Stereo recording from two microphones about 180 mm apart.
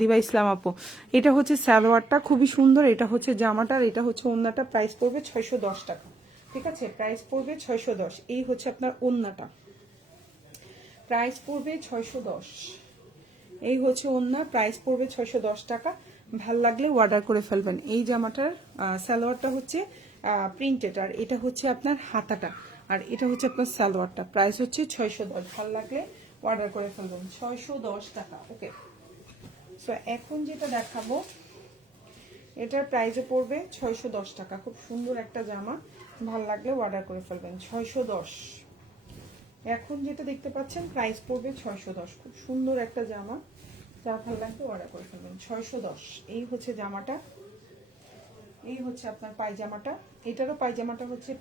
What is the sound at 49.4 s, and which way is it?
A woman's voice, 40° right (ahead or behind).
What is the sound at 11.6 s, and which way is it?
A woman's voice, 45° right (ahead or behind).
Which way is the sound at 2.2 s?
25° right (ahead or behind).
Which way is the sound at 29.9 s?
40° right (ahead or behind).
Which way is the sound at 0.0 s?
Centre (ahead or behind).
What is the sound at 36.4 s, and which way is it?
Speech, 40° right (ahead or behind).